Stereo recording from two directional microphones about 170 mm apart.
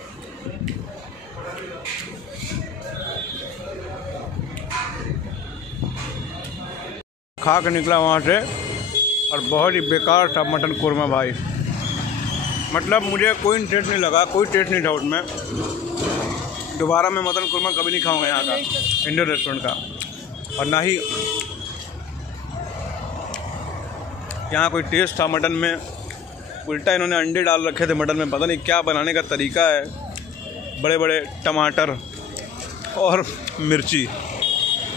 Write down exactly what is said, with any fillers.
खा के निकला वहाँ से और बहुत ही बेकार था मटन कोरमा भाई। मतलब मुझे कोई इंटरेस्ट नहीं लगा, कोई टेस्ट नहीं था उसमें। दोबारा मैं मटन कोरमा कभी नहीं खाऊंगा यहाँ का इंडियन रेस्टोरेंट का, और ना ही यहाँ कोई टेस्ट था मटन में। उल्टा इन्होंने अंडे डाल रखे थे मटन में, पता नहीं क्या बनाने का तरीका है। बड़े बड़े टमाटर और मिर्ची।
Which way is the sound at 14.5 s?
15° left (ahead or behind).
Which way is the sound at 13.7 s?
35° left (ahead or behind).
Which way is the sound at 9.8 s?
25° left (ahead or behind).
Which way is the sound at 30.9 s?
10° left (ahead or behind).